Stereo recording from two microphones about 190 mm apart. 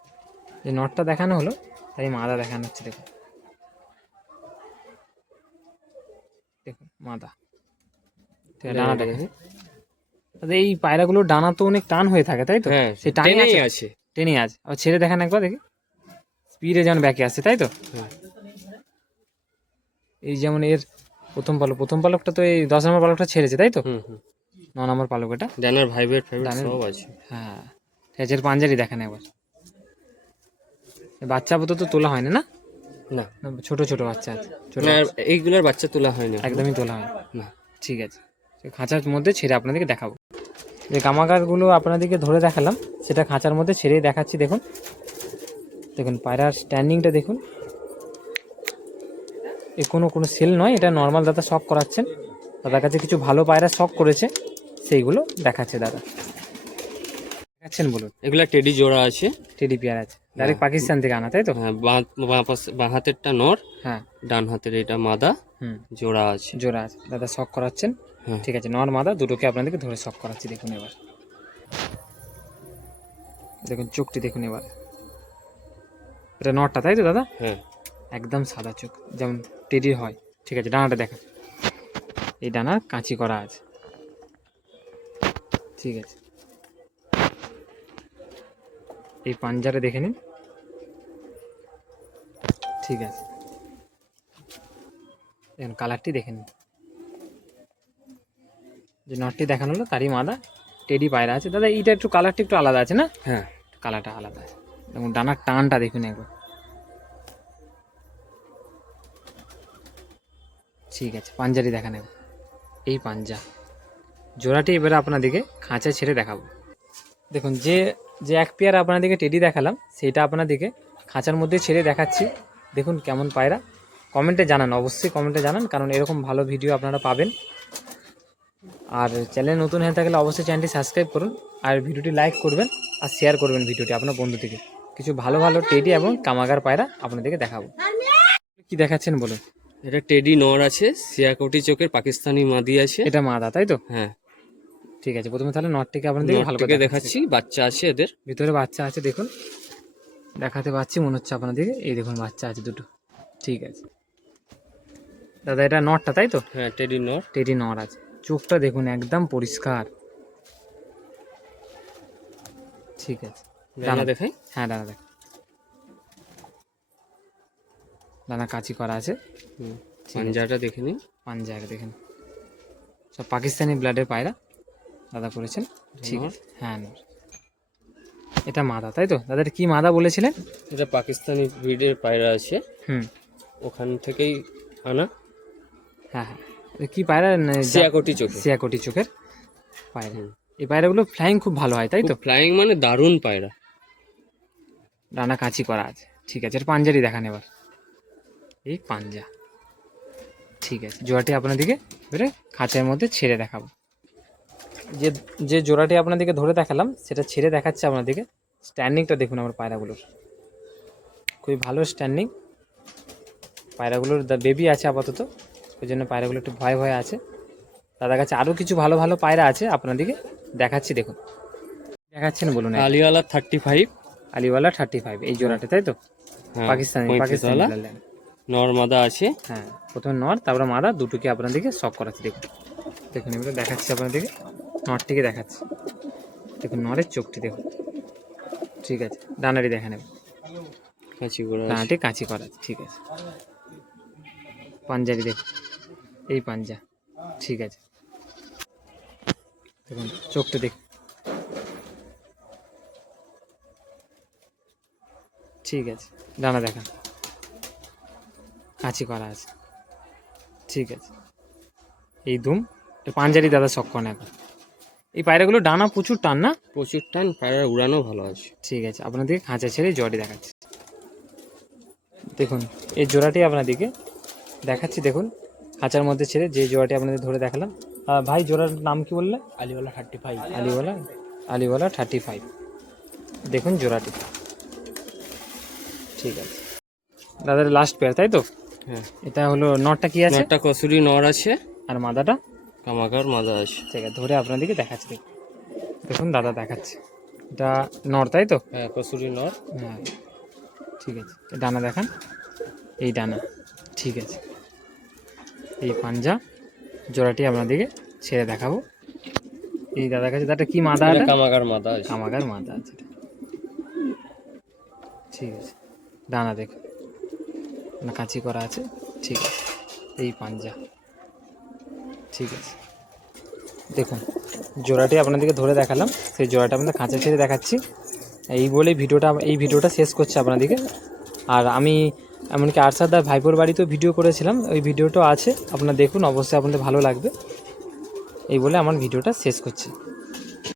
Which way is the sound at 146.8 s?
60° left (ahead or behind).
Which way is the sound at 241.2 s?
50° left (ahead or behind).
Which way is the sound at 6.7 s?
Centre (ahead or behind).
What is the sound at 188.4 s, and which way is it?
Speech, centre (ahead or behind).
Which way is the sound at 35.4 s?
45° left (ahead or behind).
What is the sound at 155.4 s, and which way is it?
Speech, 5° left (ahead or behind).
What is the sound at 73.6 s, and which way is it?
Speech, centre (ahead or behind).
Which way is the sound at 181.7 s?
45° left (ahead or behind).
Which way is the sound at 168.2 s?
Centre (ahead or behind).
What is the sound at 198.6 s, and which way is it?
Speech, centre (ahead or behind).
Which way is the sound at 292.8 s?
45° left (ahead or behind).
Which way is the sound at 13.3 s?
50° left (ahead or behind).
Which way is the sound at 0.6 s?
Centre (ahead or behind).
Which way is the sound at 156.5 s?
35° left (ahead or behind).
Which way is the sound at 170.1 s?
60° left (ahead or behind).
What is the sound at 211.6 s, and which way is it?
Speech, centre (ahead or behind).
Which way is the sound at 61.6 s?
45° left (ahead or behind).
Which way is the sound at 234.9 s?
Centre (ahead or behind).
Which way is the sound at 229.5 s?
5° right (ahead or behind).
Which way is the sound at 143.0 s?
Centre (ahead or behind).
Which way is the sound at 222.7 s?
45° left (ahead or behind).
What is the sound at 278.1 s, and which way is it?
Speech, 15° left (ahead or behind).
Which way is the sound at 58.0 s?
45° left (ahead or behind).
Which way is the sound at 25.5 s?
45° left (ahead or behind).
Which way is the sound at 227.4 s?
45° left (ahead or behind).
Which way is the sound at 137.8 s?
65° left (ahead or behind).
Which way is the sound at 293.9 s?
Centre (ahead or behind).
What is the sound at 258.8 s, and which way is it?
Speech, centre (ahead or behind).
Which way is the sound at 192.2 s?
50° left (ahead or behind).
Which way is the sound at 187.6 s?
40° left (ahead or behind).